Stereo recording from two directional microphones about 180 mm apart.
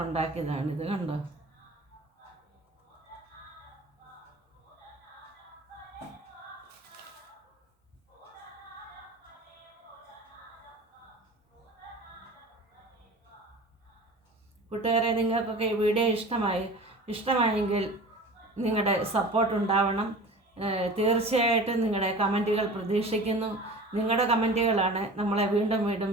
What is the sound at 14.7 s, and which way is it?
A woman's voice, 35° right (ahead or behind).